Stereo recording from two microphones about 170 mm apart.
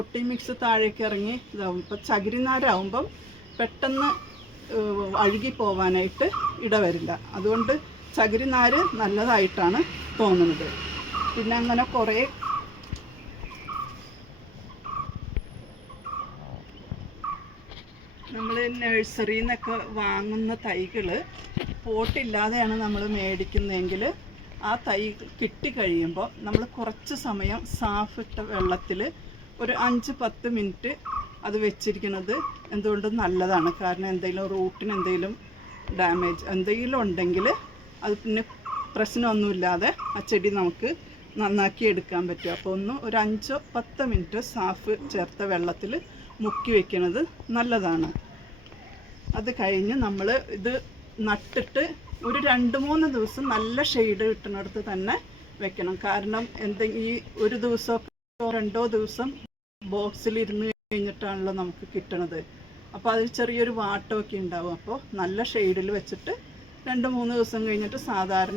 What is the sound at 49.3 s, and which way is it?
Speech, 25° right (ahead or behind).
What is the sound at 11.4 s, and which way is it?
Speech, 25° right (ahead or behind).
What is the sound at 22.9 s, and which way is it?
Speech, 30° right (ahead or behind).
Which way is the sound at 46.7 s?
35° right (ahead or behind).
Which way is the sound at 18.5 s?
65° right (ahead or behind).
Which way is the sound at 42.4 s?
20° right (ahead or behind).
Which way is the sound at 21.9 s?
40° right (ahead or behind).